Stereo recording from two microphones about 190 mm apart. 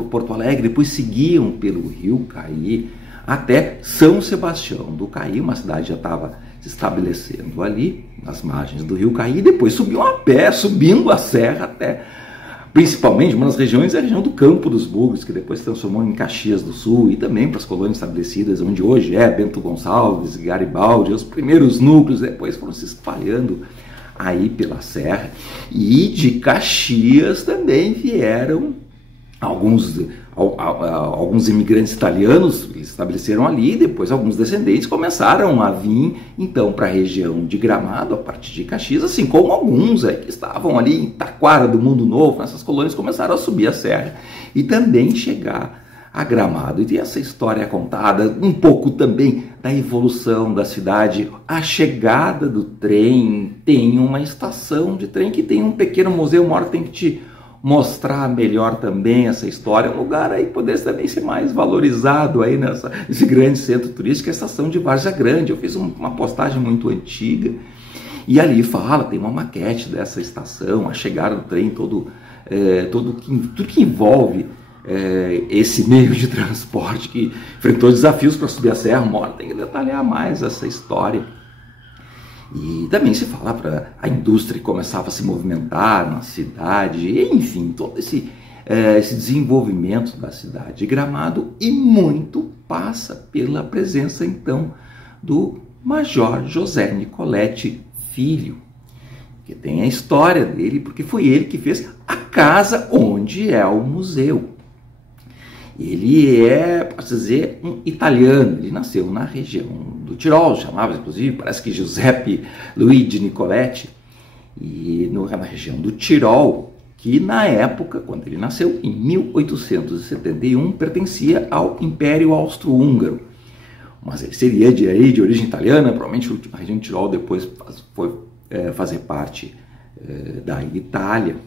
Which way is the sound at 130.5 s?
5° right (ahead or behind).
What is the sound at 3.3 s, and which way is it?
Speech, 5° right (ahead or behind).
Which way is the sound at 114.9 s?
5° right (ahead or behind).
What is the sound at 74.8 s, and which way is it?
Speech, 5° right (ahead or behind).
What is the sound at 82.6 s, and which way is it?
Speech, 5° right (ahead or behind).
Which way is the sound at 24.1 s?
5° right (ahead or behind).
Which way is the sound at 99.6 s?
5° right (ahead or behind).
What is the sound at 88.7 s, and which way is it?
Speech, 5° right (ahead or behind).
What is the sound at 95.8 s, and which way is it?
Speech, 5° right (ahead or behind).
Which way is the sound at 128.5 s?
5° right (ahead or behind).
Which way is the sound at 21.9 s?
5° right (ahead or behind).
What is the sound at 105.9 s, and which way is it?
Speech, 5° right (ahead or behind).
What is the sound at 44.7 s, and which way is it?
Speech, 5° right (ahead or behind).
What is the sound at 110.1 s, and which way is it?
Speech, 5° right (ahead or behind).